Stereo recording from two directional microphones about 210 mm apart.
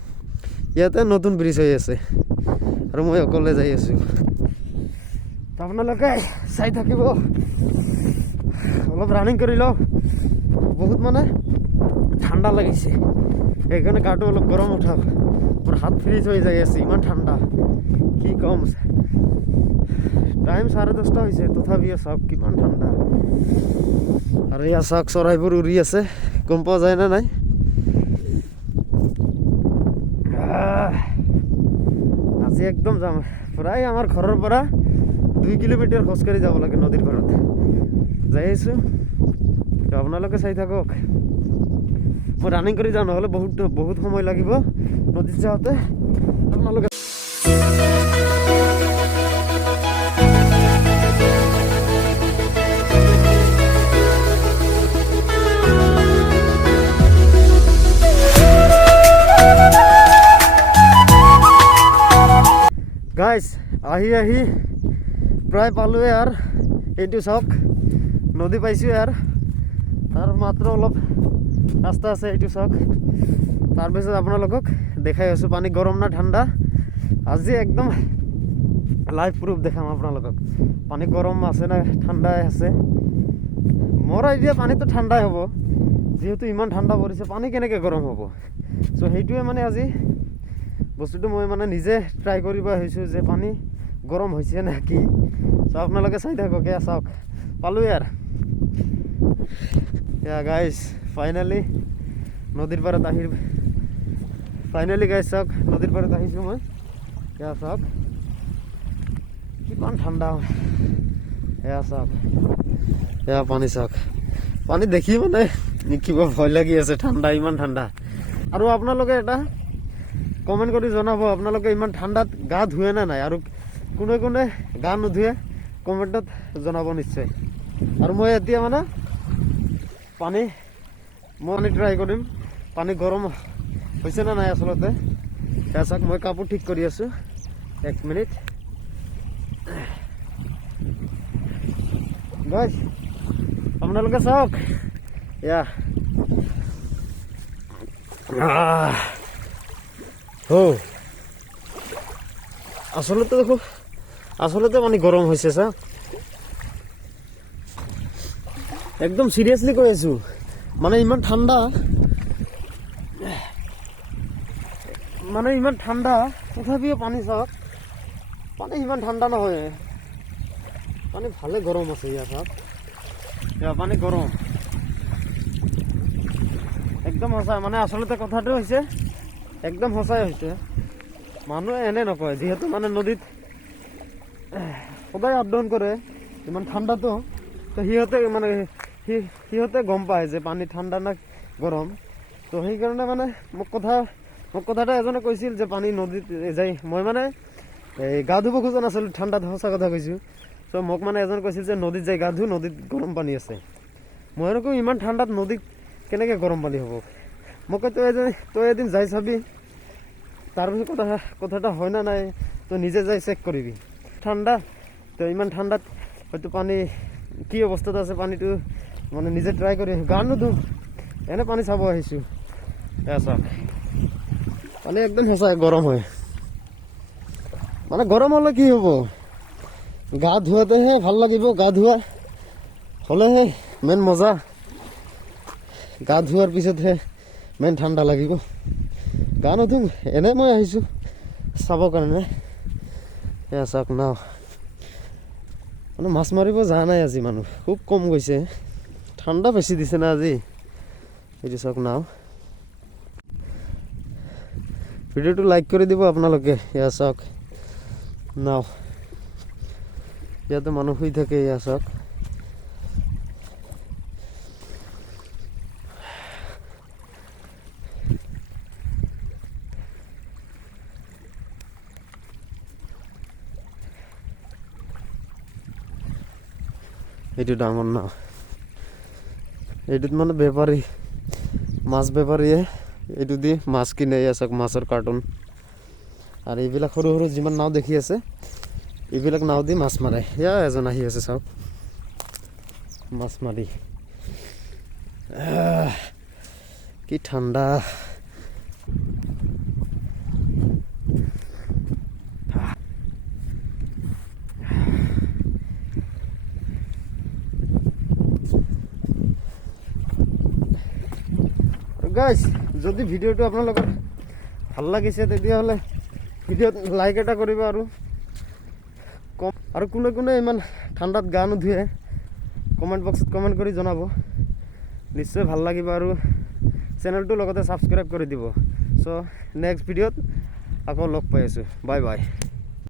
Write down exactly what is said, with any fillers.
ইয়াতে নতুন ব্ৰিজ হৈ আছে আৰু মই অকলে যাই আছোঁ। আপোনালোকে চাই থাকিব, অলপ ৰানিং কৰি লওঁ। বহুত মানে ঠাণ্ডা লাগিছে, সেইকাৰণে গাটো অলপ গৰম উঠাম। মোৰ হাত ফ্ৰিজ হৈ যাই আছে, ইমান ঠাণ্ডা কি কম। টাইম চাৰে দহটা হৈছে, তথাপিও চাওক কিমান ঠাণ্ডা। আৰু ইয়াৰ চাওক চৰাইবোৰ উৰি আছে, গম পোৱা যায় না নাই? আজি একদম যাম, প্ৰায় আমাৰ ঘৰৰ পৰা দুই কিলোমিটাৰ খোজকাঢ়ি যাব লাগে নদীৰ পাৰত। যাই আছোঁ, আপোনালোকে চাই থাকক। মই ৰানিং কৰি যাওঁ, নহ'লে বহুত বহুত সময় লাগিব নদীত যাওঁতে। আপোনালোকে গাইজ আহি আহি প্ৰায় পালোৱে। আৰু এইটো চাওক নদী পাইছোঁ। আৰু তাৰ মাত্ৰ অলপ ৰাস্তা আছে, এইটো চাওক। তাৰপিছত আপোনালোকক দেখাই আছোঁ পানী গৰম না ঠাণ্ডা। আজি একদম লাইভ প্ৰুফ দেখাম আপোনালোকক, পানী গৰম আছে না ঠাণ্ডাই আছে। মোৰ আইডিয়া পানীটো ঠাণ্ডাই হ'ব, যিহেতু ইমান ঠাণ্ডা পৰিছে, পানী কেনেকৈ গৰম হ'ব। চ' সেইটোৱে মানে আজি বস্তুটো মই মানে নিজে ট্ৰাই কৰিব আহিছোঁ যে পানী গৰম হৈছে নে কি। চ' আপোনালোকে চাই থাকক। এয়া চাওক পালোঁ ইয়াৰ। এয়া গাইজ ফাইনেলি নদীৰ পাৰত আহি ফাইনেলি গাইজ চাওক নদীৰ পাৰত আহিছোঁ মই। এয়া চাওক কিমান ঠাণ্ডা। এয়া চাওক, এয়া পানী চাওক। পানী দেখি মানে কিবা ভয় লাগি আছে, ঠাণ্ডা, ইমান ঠাণ্ডা। আৰু আপোনালোকে এটা কমেণ্ট কৰি জনাব, আপোনালোকে ইমান ঠাণ্ডাত গা ধুৱে নে নাই, আৰু কোনে কোনে গা নুধুৱে কমেণ্টত জনাব নিশ্চয়। আৰু মই এতিয়া মানে পানী মই পানী ট্ৰাই কৰিম, পানী গৰম হৈছে নে নাই আচলতে। এয়া চাওক মই কাপোৰ ঠিক কৰি আছোঁ, এক মিনিট গাইজ আপোনালোকে চাওক। এয়া ও আচলতে দেখো, আচলতে পানী গৰম হৈছে চা। একদম সিরিয়াসলি কৈ আছো, মানে ইমান ঠান্ডা, মানে ইমান ঠান্ডা তথাপিও পানী চাওক, পানী ইমান ঠান্ডা নহয়, পানী ভালে গৰম আছে। ইয়া চাওক, ইয়া পানী গৰম একদম সঁচা। মানে আচলতে কথাটো হৈছে একদম সঁচাই হৈছে, মানুহে এনে নকয়, যিহেতু মানে নদীত সদায় আপ ডাউন কৰে, ইমান ঠাণ্ডাটো, তো সিহঁতে মানে সিহঁতে গম পায় যে পানী ঠাণ্ডা না গৰম। তো সেইকাৰণে মানে মোক কথা মোক কথা এটা এজনে কৈছিল যে পানী নদীত যাই, মই মানে এই গা ধুব খোজা নাছিলোঁ, ঠাণ্ডাত সঁচা কথা কৈছোঁ। চ' মোক মানে এজন কৈছিল যে নদীত যাই গা ধু, নদীত গৰম পানী আছে। মই আৰু কওঁ ইমান ঠাণ্ডাত নদীত কেনেকৈ গৰম পানী হ'ব? মোক তই এদিন তই এদিন যাই চাবি, তাৰপিছত কথা কথাটা হয় না নাই তই নিজে যাই চেক কৰিবি। ঠাণ্ডা, তো ইমান ঠাণ্ডাত হয়তো পানী কি অৱস্থাত আছে পানীটো মানে নিজে ট্ৰাই কৰি গা নুধু, এনে পানী চাব আহিছোঁ। এছা পানী একদম সঁচাই গৰম হয়, মানে গৰম হ'লে কি হ'ব, গা ধোৱাতেহে ভাল লাগিব। গা ধোৱা হ'লেহে মেইন মজা, গা ধোৱাৰ পিছতহে মেইন ঠাণ্ডা লাগিব। গা নুধু, এনে মই আহিছোঁ চাবৰ কাৰণে। এয়া চাওক নাও, মানে মাছ মাৰিব যোৱা নাই আজি, মানুহ খুব কম গৈছে, ঠাণ্ডা বেছি দিছে না আজি। এইটো চাওক নাও। ভিডিঅ'টো লাইক কৰি দিব আপোনালোকে। এয়া চাওক নাও, ইয়াতে মানুহ শুই থাকে। এয়া চাওক এইটো ডাঙৰ নাও, এইটোত মানে বেপাৰী মাছ বেপাৰীয়ে এইটো দি মাছ কিনে। আছে মাছৰ কাৰ্টুন, আৰু এইবিলাক সৰু সৰু যিমান নাও দেখি আছে এইবিলাক নাও দি মাছ মাৰে। এয়া এজন আহি আছে চাওক মাছ মাৰি, কি ঠাণ্ডা। গাইজ, যদি ভিডিঅ'টো আপোনালোকৰ ভাল লাগিছে তেতিয়াহ'লে ভিডিঅ'ত লাইক এটা কৰিব, আৰু কম আৰু কোনে কোনে ইমান ঠাণ্ডাত গা নুধুৱে কমেণ্ট বক্সত কমেণ্ট কৰি জনাব, নিশ্চয় ভাল লাগিব। আৰু চেনেলটো লগতে ছাবস্ক্ৰাইব কৰি দিব। চ' নেক্সট ভিডিঅ'ত আকৌ লগ পাই আছোঁ। Bye bye.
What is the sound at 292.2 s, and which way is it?
Walk, 20° right (ahead or behind).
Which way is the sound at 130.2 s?
5° left (ahead or behind).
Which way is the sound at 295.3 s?
35° right (ahead or behind).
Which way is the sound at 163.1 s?
25° left (ahead or behind).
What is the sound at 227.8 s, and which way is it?
Speech, 15° right (ahead or behind).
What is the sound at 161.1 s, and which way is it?
Speech, 15° right (ahead or behind).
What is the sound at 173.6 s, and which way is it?
Speech, centre (ahead or behind).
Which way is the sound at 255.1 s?
10° right (ahead or behind).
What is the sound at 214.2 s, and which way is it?
Speech, 10° left (ahead or behind).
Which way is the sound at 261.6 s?
10° right (ahead or behind).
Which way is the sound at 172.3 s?
40° left (ahead or behind).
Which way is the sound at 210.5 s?
10° left (ahead or behind).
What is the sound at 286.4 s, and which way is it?
Speech, 15° right (ahead or behind).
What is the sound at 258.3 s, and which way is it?
Speech, 20° right (ahead or behind).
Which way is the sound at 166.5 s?
10° left (ahead or behind).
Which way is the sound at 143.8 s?
5° left (ahead or behind).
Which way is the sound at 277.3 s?
5° right (ahead or behind).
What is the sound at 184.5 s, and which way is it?
Speech, 10° left (ahead or behind).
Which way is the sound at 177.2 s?
5° left (ahead or behind).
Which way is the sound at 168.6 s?
15° left (ahead or behind).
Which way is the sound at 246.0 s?
30° right (ahead or behind).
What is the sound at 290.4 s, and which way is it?
Speech, 5° right (ahead or behind).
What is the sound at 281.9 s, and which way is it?
Speech, 15° right (ahead or behind).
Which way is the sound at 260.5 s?
5° right (ahead or behind).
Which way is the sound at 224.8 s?
45° left (ahead or behind).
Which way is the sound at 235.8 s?
20° right (ahead or behind).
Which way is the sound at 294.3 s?
30° right (ahead or behind).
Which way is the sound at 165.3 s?
10° left (ahead or behind).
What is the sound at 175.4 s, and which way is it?
Boat, 30° left (ahead or behind).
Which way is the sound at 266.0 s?
5° right (ahead or behind).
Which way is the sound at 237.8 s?
25° right (ahead or behind).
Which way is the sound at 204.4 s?
5° left (ahead or behind).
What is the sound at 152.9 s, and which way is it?
Speech, 5° left (ahead or behind).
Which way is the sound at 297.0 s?
5° right (ahead or behind).